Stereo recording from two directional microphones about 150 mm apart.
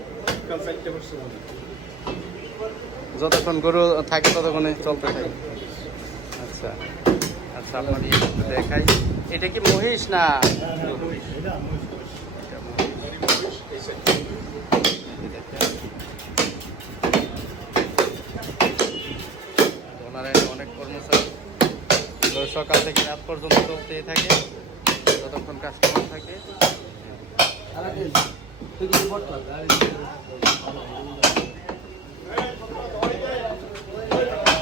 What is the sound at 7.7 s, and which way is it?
Speech, 15° right (ahead or behind).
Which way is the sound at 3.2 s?
20° right (ahead or behind).